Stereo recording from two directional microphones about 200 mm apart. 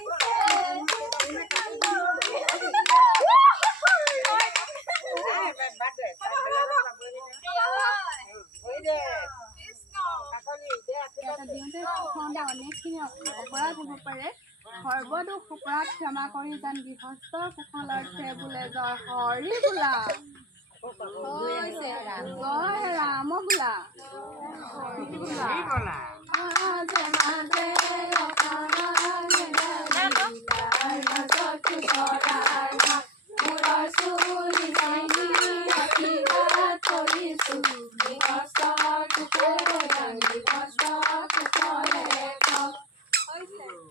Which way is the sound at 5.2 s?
20° left (ahead or behind).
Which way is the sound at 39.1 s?
15° left (ahead or behind).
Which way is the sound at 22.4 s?
20° right (ahead or behind).